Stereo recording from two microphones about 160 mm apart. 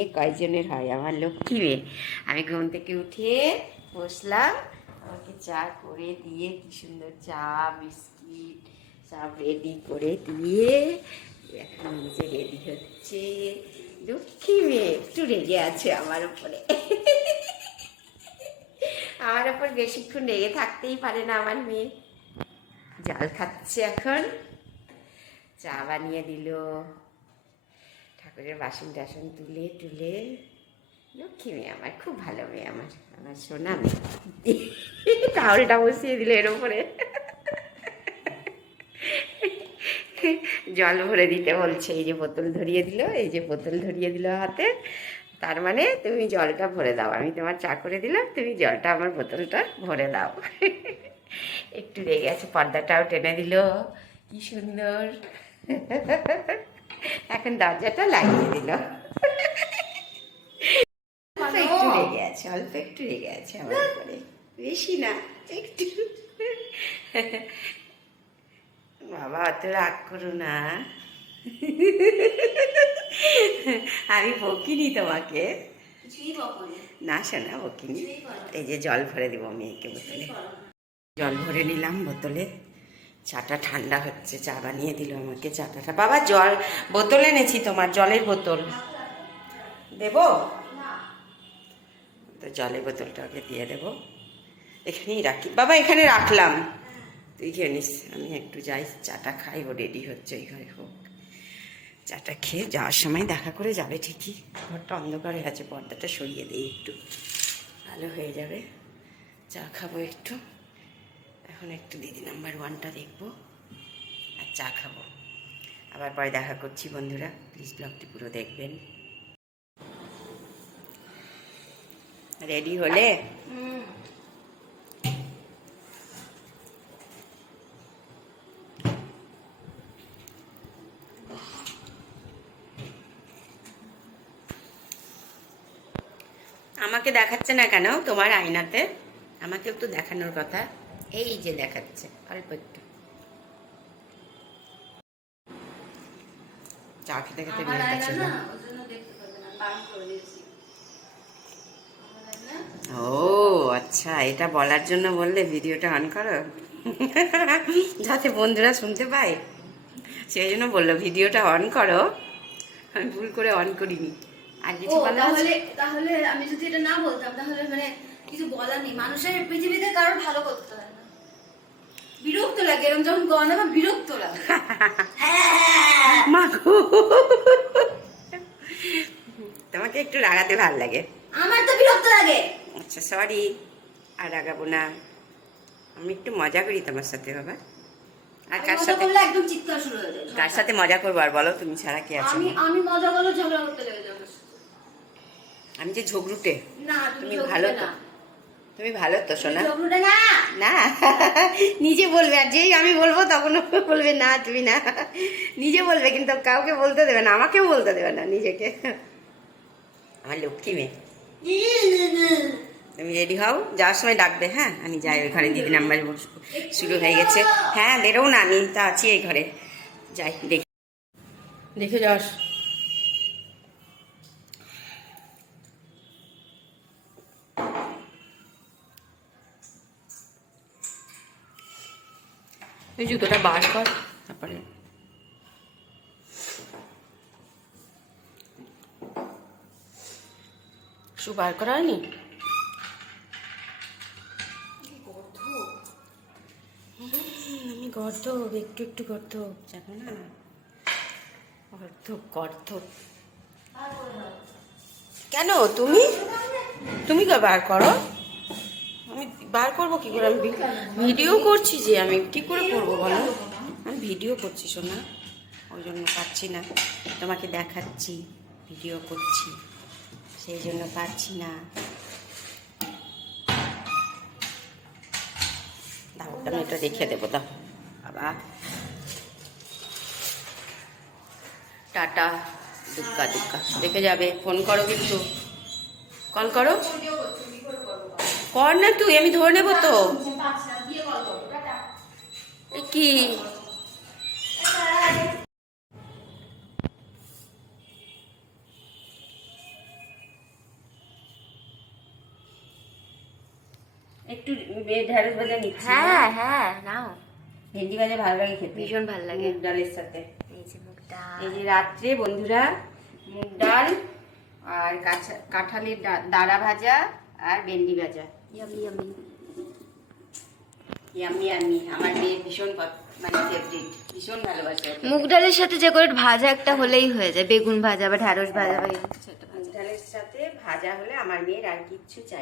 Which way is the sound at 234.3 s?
Centre (ahead or behind).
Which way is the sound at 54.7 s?
5° left (ahead or behind).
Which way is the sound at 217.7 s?
10° left (ahead or behind).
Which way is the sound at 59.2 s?
Centre (ahead or behind).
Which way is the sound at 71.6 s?
5° right (ahead or behind).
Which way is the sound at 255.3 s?
10° left (ahead or behind).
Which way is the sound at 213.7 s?
20° left (ahead or behind).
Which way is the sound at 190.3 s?
15° left (ahead or behind).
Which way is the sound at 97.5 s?
15° right (ahead or behind).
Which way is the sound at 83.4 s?
10° right (ahead or behind).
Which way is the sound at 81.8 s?
5° right (ahead or behind).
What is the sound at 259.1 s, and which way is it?
A woman's voice, 5° left (ahead or behind).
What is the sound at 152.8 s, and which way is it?
Speech, centre (ahead or behind).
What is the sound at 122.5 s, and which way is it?
Speech, 20° right (ahead or behind).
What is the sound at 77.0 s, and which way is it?
A woman's voice, 5° right (ahead or behind).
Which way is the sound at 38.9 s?
Centre (ahead or behind).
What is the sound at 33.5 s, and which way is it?
Speech, 20° left (ahead or behind).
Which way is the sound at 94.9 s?
Centre (ahead or behind).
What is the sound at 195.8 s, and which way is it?
Speech, 5° left (ahead or behind).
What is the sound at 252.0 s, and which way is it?
A woman's voice, centre (ahead or behind).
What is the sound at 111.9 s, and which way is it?
Speech, 5° right (ahead or behind).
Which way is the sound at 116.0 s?
Centre (ahead or behind).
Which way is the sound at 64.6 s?
15° right (ahead or behind).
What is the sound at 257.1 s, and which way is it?
A woman's voice, 5° left (ahead or behind).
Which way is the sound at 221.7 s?
15° right (ahead or behind).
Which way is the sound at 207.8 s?
5° left (ahead or behind).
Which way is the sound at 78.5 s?
Centre (ahead or behind).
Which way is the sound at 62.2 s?
20° right (ahead or behind).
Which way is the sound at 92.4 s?
Centre (ahead or behind).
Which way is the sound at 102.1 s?
Centre (ahead or behind).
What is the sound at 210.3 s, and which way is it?
Speech, 15° left (ahead or behind).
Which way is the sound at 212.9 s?
15° left (ahead or behind).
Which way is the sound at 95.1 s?
10° right (ahead or behind).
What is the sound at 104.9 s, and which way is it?
Speech, centre (ahead or behind).